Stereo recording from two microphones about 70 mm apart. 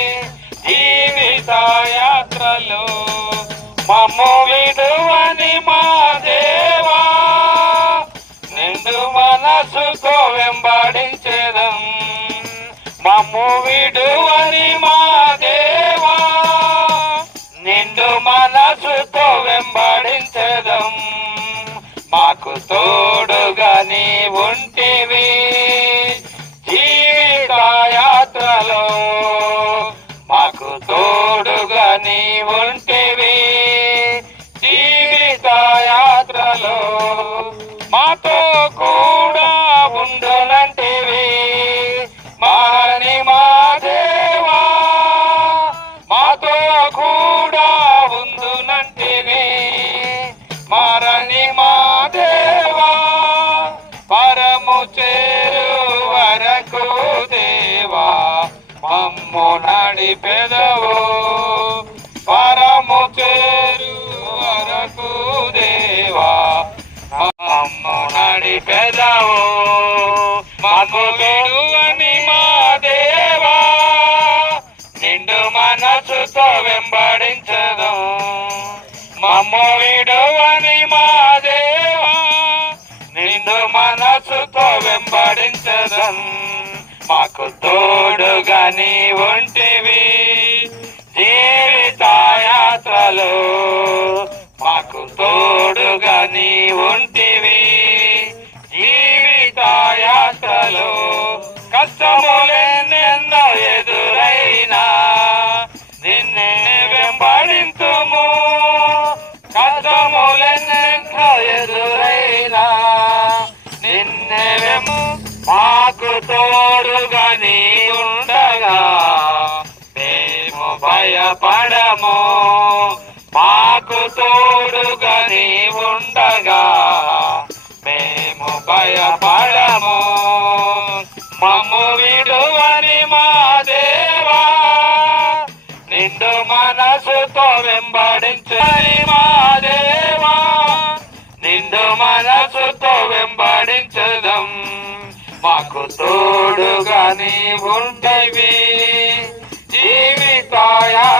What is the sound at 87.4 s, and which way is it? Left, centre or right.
Mantra, left.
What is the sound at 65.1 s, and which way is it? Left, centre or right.
Music, right.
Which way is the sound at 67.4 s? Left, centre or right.
Left.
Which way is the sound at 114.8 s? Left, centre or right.
Left.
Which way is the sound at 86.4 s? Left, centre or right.
Left.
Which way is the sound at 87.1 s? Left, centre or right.
Left.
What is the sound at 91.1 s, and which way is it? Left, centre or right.
Synthetic singing, left.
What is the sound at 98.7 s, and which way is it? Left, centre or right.
Music, left.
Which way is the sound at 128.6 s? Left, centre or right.
Left.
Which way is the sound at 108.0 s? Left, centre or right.
Left.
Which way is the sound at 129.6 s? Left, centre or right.
Left.